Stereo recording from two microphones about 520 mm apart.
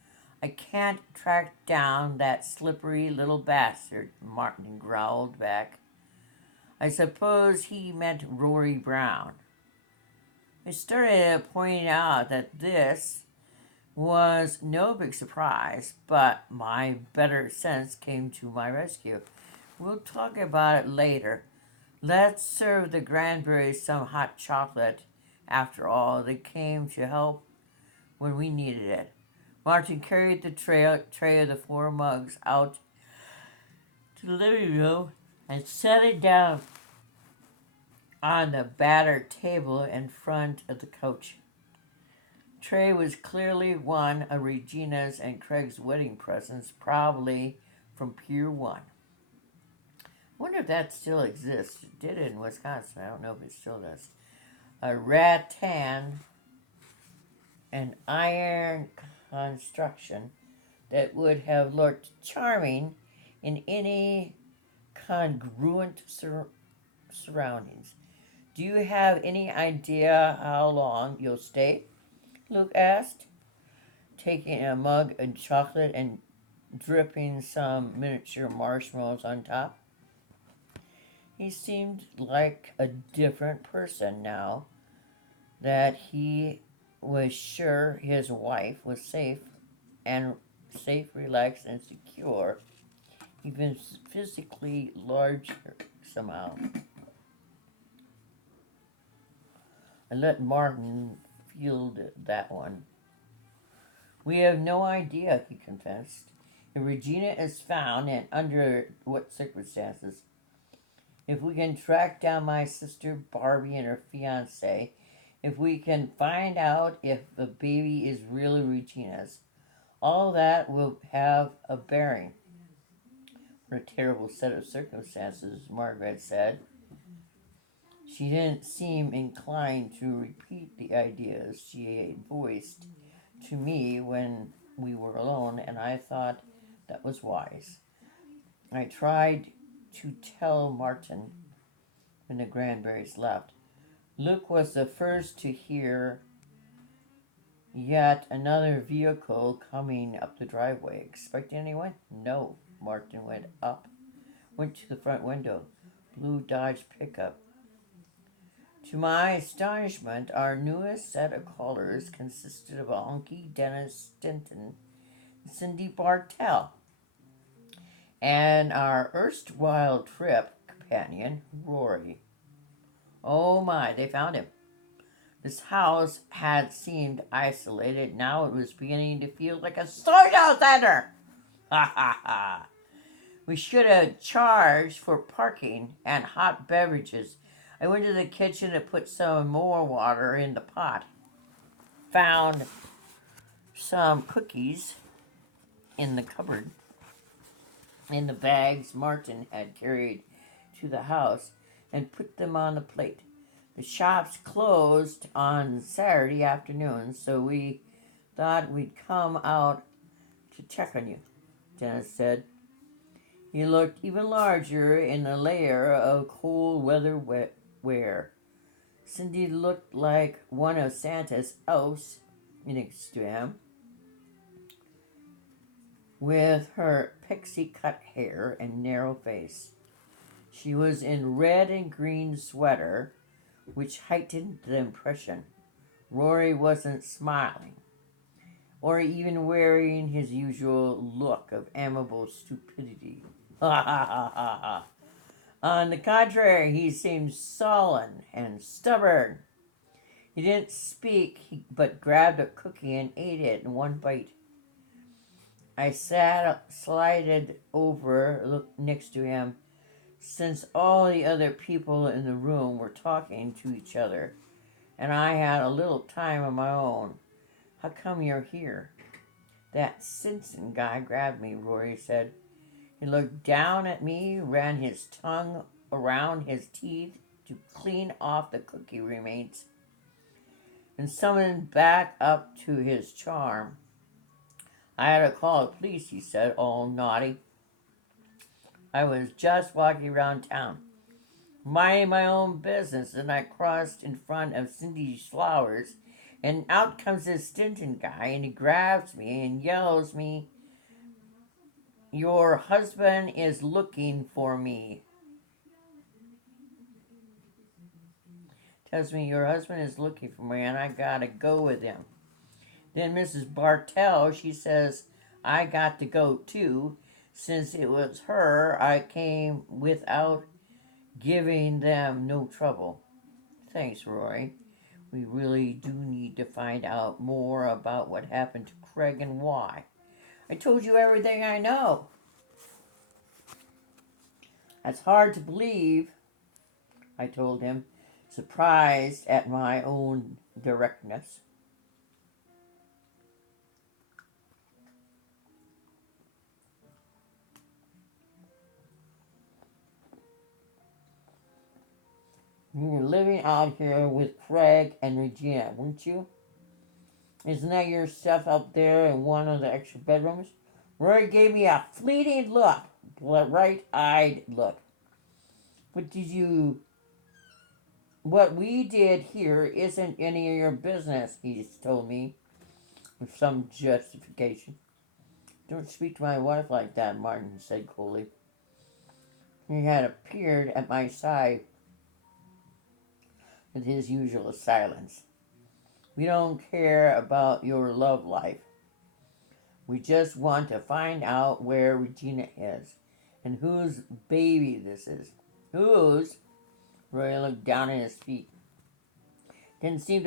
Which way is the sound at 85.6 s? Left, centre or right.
Right.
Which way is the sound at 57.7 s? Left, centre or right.
Right.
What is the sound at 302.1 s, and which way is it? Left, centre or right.
Speech, right.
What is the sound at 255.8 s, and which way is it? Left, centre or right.
Speech, right.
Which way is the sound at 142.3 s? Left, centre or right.
Right.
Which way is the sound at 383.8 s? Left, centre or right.
Right.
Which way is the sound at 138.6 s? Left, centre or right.
Right.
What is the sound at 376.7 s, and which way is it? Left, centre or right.
Speech, right.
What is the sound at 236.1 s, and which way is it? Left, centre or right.
Speech, right.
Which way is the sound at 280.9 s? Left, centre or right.
Right.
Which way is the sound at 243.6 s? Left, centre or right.
Right.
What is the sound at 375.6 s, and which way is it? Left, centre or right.
A woman's voice, right.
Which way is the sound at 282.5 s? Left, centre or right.
Right.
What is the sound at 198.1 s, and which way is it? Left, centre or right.
Speech, right.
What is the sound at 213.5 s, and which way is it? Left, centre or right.
Speech, right.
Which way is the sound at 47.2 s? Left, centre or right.
Right.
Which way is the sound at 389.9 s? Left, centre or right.
Right.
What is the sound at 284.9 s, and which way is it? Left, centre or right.
Speech, right.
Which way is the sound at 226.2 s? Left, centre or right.
Right.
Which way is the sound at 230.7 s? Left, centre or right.
Right.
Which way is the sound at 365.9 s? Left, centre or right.
Right.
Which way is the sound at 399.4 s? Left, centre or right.
Right.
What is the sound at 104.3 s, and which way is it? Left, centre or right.
Speech, right.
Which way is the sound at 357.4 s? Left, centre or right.
Right.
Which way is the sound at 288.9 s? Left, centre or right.
Right.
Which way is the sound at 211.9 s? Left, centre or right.
Right.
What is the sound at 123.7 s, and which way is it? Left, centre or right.
Speech, right.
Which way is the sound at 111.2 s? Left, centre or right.
Right.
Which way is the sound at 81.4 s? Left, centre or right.
Right.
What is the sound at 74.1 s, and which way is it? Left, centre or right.
Speech, right.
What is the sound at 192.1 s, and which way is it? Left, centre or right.
Speech, right.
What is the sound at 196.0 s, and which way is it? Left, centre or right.
Speech, right.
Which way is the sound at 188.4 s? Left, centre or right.
Right.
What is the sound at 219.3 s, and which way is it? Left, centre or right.
Speech, right.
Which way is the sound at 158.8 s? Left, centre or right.
Right.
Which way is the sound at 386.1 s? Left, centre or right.
Right.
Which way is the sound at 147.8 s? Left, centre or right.
Right.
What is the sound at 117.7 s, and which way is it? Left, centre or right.
Speech, right.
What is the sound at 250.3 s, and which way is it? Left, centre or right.
Speech, right.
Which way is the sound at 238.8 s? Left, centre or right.
Right.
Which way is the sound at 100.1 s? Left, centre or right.
Right.